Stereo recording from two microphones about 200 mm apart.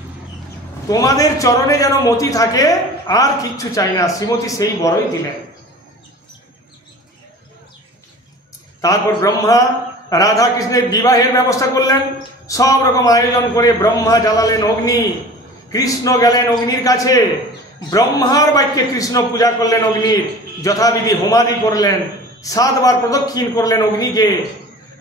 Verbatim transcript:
তোমাদের চরণে যেন মতি থাকে, আর কিচ্ছু চাই না। শ্রীমতী সেই বড়ই দিলেন। তারপর ব্রহ্মা রাধা কৃষ্ণের বিবাহের ব্যবস্থা করলেন। সব রকম আয়োজন করে ব্রহ্মা জ্বালালেন অগ্নি, কৃষ্ণ গেলেন অগ্নির কাছে। ব্রহ্মার বাক্যে কৃষ্ণ পূজা করলেন অগ্নির, যথাবিধি হোমাদি করলেন, সাতবার প্রদক্ষিণ করলেন অগ্নিকে।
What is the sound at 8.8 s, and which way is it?
A man's voice, 15° left (ahead or behind).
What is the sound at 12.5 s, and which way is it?
A man's voice, 15° left (ahead or behind).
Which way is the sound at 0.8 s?
15° left (ahead or behind).